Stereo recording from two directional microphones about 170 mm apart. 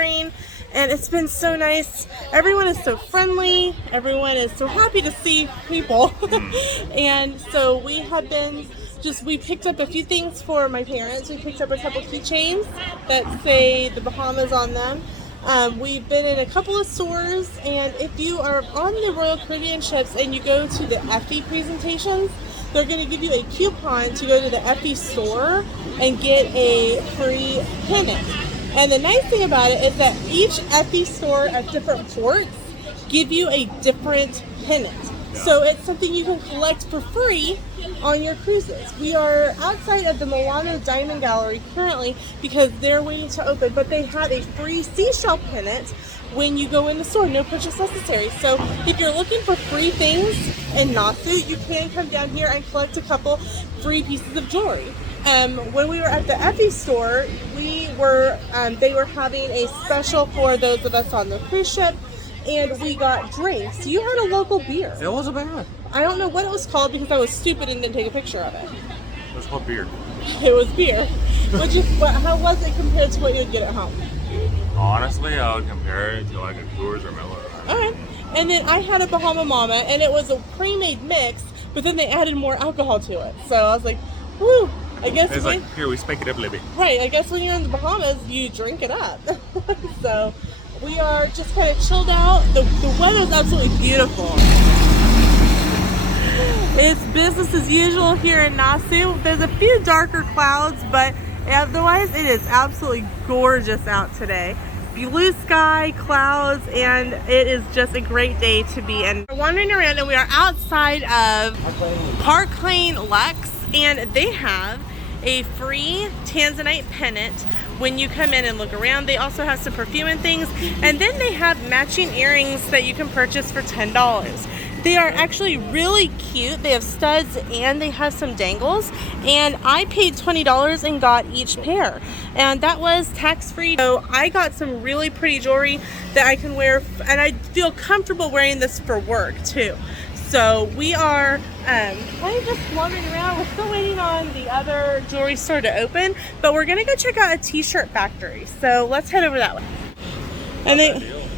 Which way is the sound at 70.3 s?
30° right (ahead or behind).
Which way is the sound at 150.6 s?
40° right (ahead or behind).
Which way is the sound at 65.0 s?
15° left (ahead or behind).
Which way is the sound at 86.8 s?
35° right (ahead or behind).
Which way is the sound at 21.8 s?
30° right (ahead or behind).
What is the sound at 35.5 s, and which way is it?
Speech, 25° right (ahead or behind).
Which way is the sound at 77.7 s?
35° right (ahead or behind).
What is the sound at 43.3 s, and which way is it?
A woman's voice, 20° right (ahead or behind).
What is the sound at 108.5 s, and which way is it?
Speech, 55° right (ahead or behind).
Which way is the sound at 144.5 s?
10° right (ahead or behind).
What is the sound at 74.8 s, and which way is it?
Speech, 15° left (ahead or behind).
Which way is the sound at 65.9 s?
20° right (ahead or behind).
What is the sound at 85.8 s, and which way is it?
Speech, 5° left (ahead or behind).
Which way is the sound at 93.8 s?
15° right (ahead or behind).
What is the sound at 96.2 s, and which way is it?
Speech, 25° right (ahead or behind).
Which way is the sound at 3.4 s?
35° right (ahead or behind).